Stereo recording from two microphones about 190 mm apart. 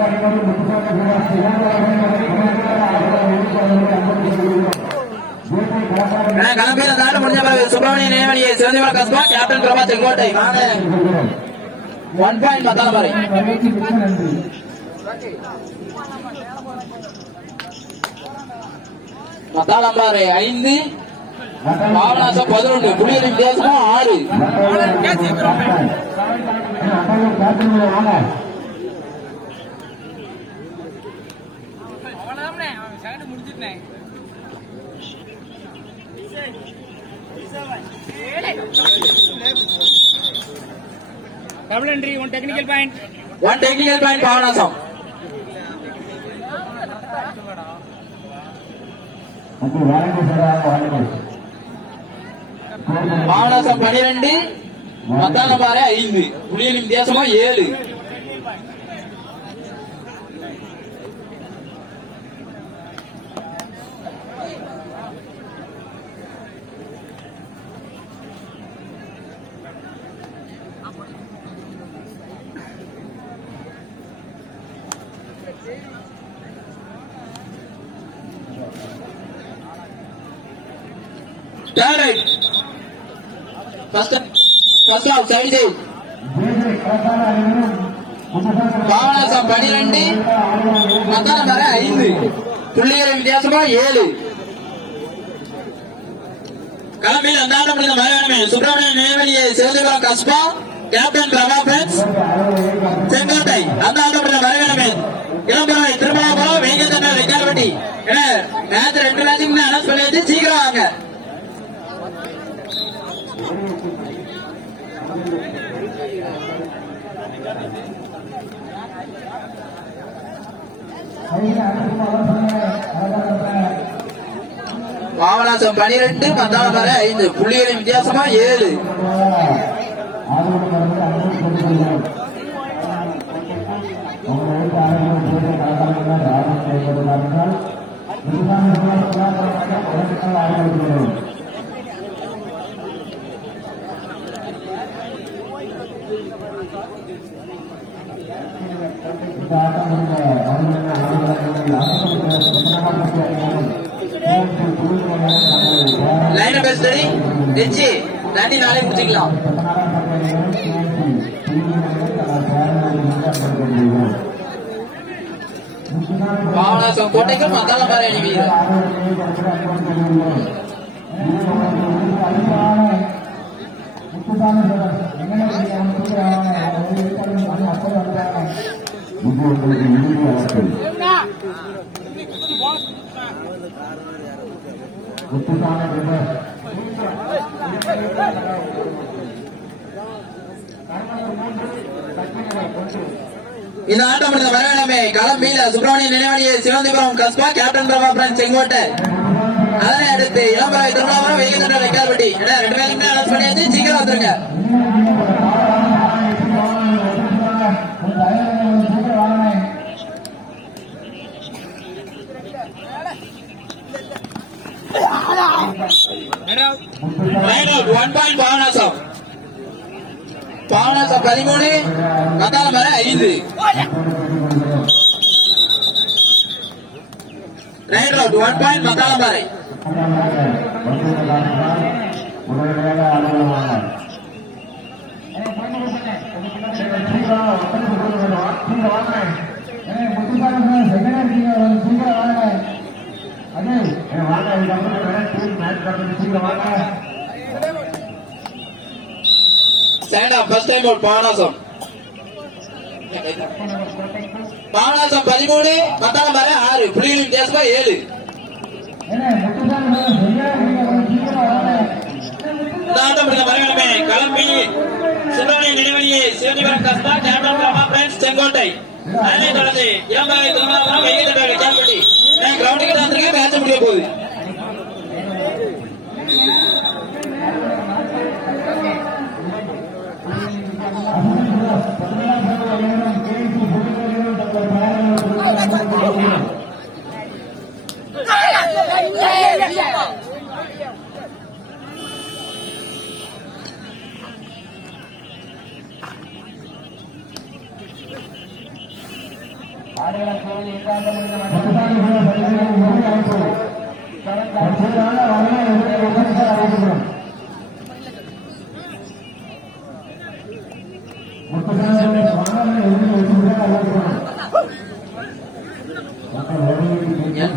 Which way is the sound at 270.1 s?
35° right (ahead or behind).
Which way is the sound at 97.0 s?
60° right (ahead or behind).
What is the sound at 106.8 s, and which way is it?
Speech, 10° left (ahead or behind).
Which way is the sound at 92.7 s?
50° right (ahead or behind).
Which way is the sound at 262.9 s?
35° right (ahead or behind).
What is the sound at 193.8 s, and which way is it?
A man's voice, 65° right (ahead or behind).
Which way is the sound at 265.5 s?
35° right (ahead or behind).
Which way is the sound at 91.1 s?
50° right (ahead or behind).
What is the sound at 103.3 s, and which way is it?
Speech, 65° right (ahead or behind).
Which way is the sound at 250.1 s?
40° right (ahead or behind).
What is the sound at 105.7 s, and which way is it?
Speech, 65° right (ahead or behind).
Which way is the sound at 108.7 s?
65° right (ahead or behind).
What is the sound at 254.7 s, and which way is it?
A man's voice, 35° right (ahead or behind).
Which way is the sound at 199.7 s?
65° right (ahead or behind).